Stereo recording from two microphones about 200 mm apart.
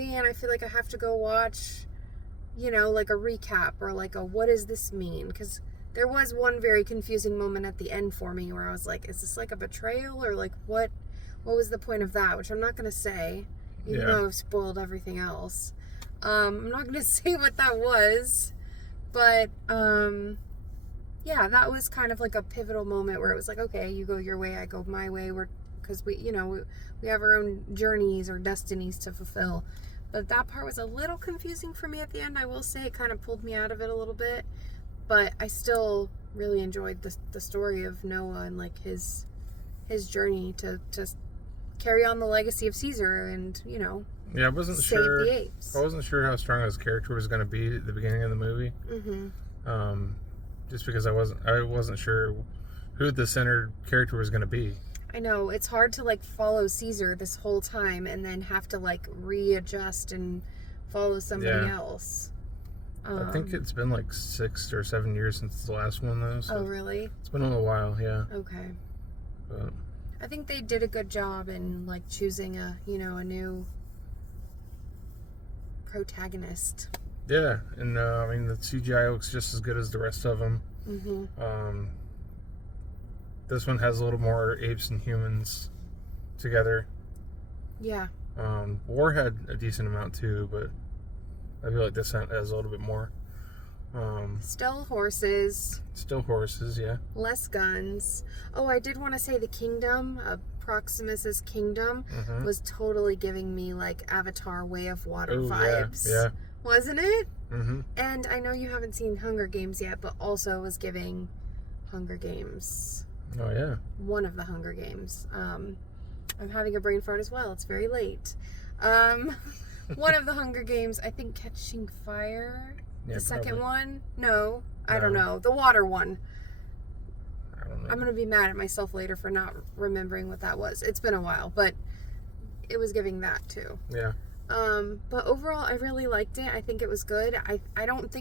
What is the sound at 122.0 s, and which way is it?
Speech, 20° left (ahead or behind).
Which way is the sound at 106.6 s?
20° left (ahead or behind).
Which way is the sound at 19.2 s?
20° left (ahead or behind).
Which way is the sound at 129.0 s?
20° left (ahead or behind).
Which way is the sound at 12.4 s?
20° left (ahead or behind).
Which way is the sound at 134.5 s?
20° left (ahead or behind).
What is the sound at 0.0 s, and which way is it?
Speech, 20° left (ahead or behind).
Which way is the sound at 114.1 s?
20° left (ahead or behind).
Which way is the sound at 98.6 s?
20° left (ahead or behind).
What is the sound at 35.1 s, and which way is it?
Speech, 20° left (ahead or behind).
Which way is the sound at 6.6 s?
25° left (ahead or behind).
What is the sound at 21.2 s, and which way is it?
Speech, 20° left (ahead or behind).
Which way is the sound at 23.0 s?
25° left (ahead or behind).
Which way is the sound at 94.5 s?
20° left (ahead or behind).